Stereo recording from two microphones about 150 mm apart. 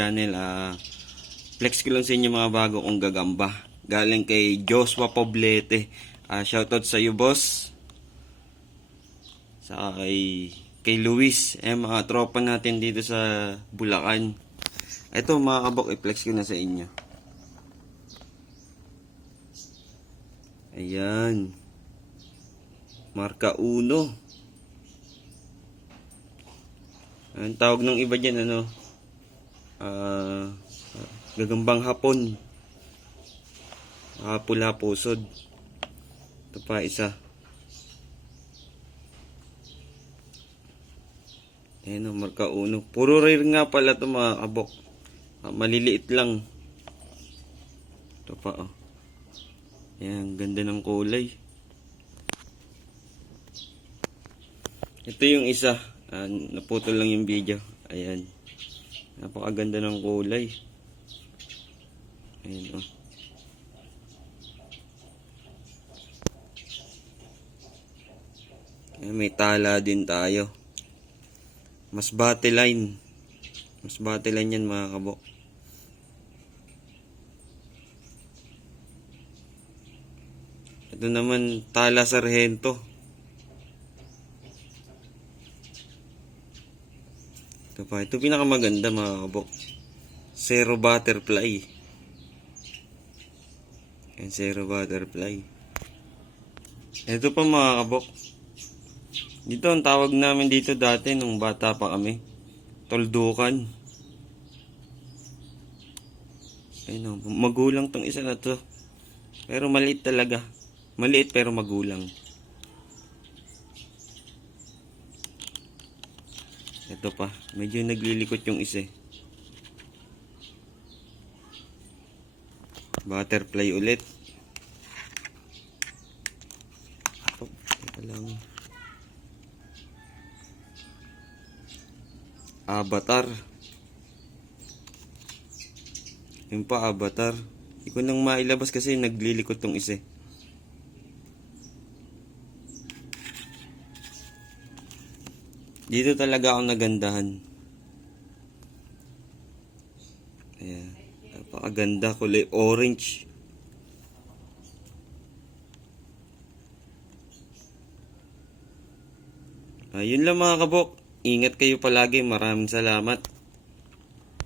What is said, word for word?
channel, uh, flex ko lang sa inyo mga bago kong gagamba. Galing kay Joshua Poblete. Uh, shoutout sa iyo, boss. Saka kay, kay Luis. Eh, mga tropa natin dito sa Bulacan. Ito mga kabok, i-flex ko na sa inyo. Ayan. Marka uno. Ang tawag ng iba dyan, ano? Uh, gagambang hapon. Uh, pula pusod. Ito pa isa. Ayan o, marka uno. Puro rare nga pala ito mga kabok. Uh, maliliit lang. Ito pa o. Oh. Ayan, ganda ng kulay. Ito yung isa. Uh, naputol lang yung video. Ayan. Napakaganda ng kulay. Ayan o. Oh. Ayan, may tala din tayo. Mas bate line. Mas bate line yan mga kabok. Ito naman tala sarhento. Ito pa. Ito pinakamaganda mga kabok. Zero butterfly. Ayan, zero butterfly. Ito pa mga kabok. Dito ang tawag namin dito dati nung bata pa kami. Toldukan. Ayun o. Magulang tong isa na to. Pero maliit talaga. Maliit pero magulang. Ito pa. Medyo naglilikot yung isa. Butterfly ulit. Oh, ito lang. Avatar. Yung pa avatar. Hindi ko nang mailabas kasi naglilikot tong isa. Dito talaga ako nagandahan. Ayan. Napakaganda. Kulay orange. Ayun lang mga kabok. Ingat kayo palagi. Maraming salamat.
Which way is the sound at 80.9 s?
5° left (ahead or behind).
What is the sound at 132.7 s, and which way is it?
A man's voice, 10° left (ahead or behind).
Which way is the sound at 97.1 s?
10° left (ahead or behind).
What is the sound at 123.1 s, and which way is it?
Speech, 5° left (ahead or behind).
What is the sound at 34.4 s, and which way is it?
Speech, 20° left (ahead or behind).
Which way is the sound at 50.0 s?
10° left (ahead or behind).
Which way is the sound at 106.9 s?
5° left (ahead or behind).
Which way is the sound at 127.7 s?
20° left (ahead or behind).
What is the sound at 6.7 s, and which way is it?
Speech, centre (ahead or behind).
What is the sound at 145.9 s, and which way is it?
A man's voice, 10° left (ahead or behind).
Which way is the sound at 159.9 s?
Centre (ahead or behind).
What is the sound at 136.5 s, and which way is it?
A man's voice, 10° left (ahead or behind).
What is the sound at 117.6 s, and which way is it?
A man's voice, 10° left (ahead or behind).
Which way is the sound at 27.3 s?
20° left (ahead or behind).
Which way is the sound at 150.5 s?
5° left (ahead or behind).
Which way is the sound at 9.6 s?
15° left (ahead or behind).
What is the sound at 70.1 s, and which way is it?
Speech, 10° right (ahead or behind).